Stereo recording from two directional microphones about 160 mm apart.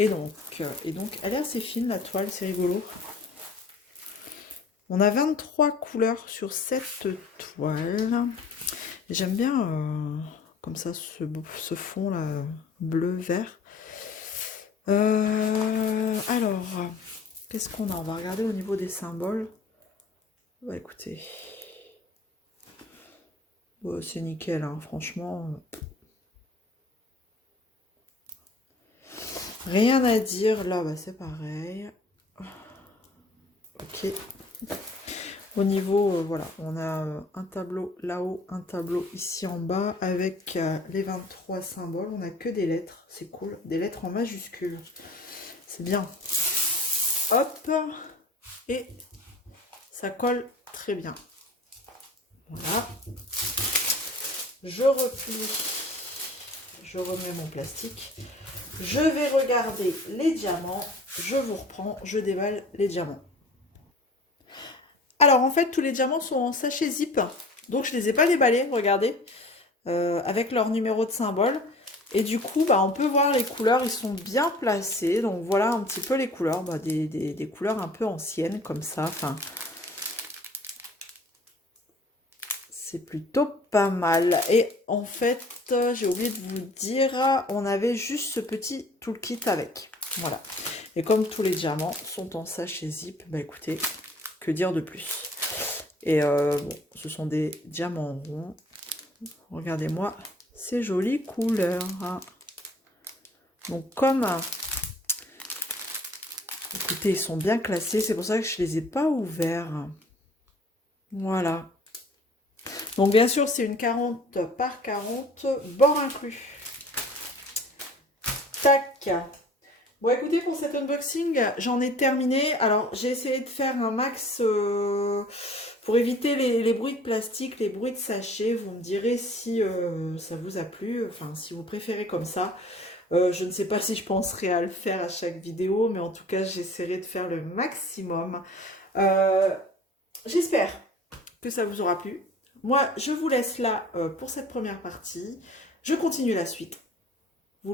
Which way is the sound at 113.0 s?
35° left (ahead or behind).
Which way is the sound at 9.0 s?
55° left (ahead or behind).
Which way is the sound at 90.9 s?
40° left (ahead or behind).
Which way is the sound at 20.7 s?
10° left (ahead or behind).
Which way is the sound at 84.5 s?
50° left (ahead or behind).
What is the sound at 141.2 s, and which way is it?
Speech, 55° left (ahead or behind).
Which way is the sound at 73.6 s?
25° left (ahead or behind).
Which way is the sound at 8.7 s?
55° left (ahead or behind).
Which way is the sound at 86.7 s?
40° left (ahead or behind).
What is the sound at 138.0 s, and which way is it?
Speech, 55° left (ahead or behind).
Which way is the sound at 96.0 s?
10° left (ahead or behind).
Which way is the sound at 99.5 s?
15° left (ahead or behind).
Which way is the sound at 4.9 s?
60° left (ahead or behind).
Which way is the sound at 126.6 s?
35° left (ahead or behind).